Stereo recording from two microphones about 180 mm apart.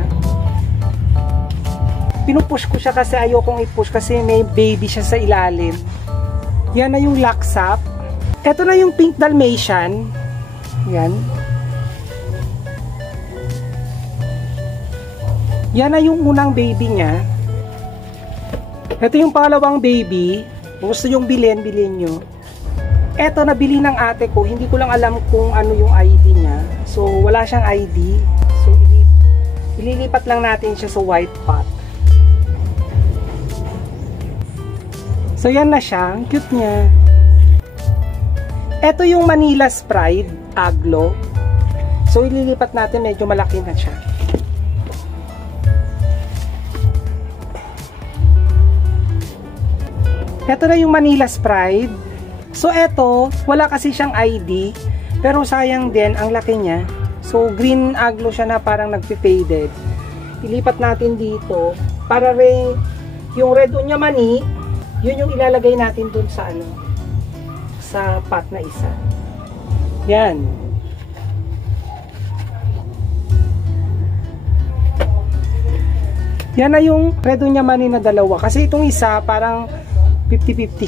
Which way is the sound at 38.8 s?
20° left (ahead or behind).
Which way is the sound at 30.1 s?
5° left (ahead or behind).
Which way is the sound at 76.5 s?
10° left (ahead or behind).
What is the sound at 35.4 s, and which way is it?
A woman's voice, 15° left (ahead or behind).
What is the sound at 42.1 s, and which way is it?
Speech, 20° left (ahead or behind).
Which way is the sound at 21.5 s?
5° left (ahead or behind).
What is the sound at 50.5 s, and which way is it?
Speech, 10° left (ahead or behind).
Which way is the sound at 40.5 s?
15° left (ahead or behind).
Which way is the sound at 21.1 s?
15° left (ahead or behind).